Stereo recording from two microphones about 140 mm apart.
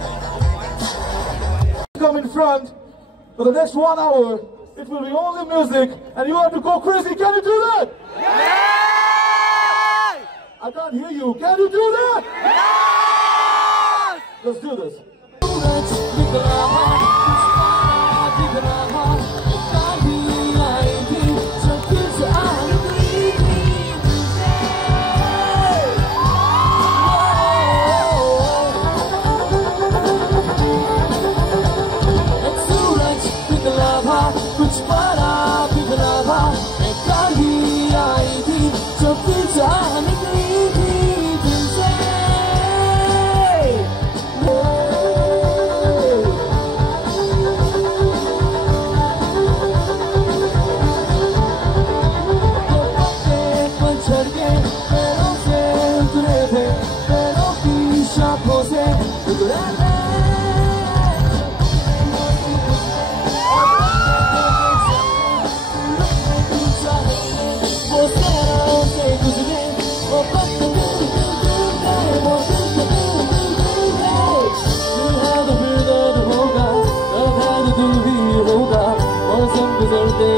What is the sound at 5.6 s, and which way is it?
A man's voice, 30° left (ahead or behind).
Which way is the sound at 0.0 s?
30° left (ahead or behind).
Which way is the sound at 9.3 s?
Centre (ahead or behind).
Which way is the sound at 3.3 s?
30° left (ahead or behind).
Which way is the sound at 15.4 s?
30° left (ahead or behind).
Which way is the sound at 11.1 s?
35° left (ahead or behind).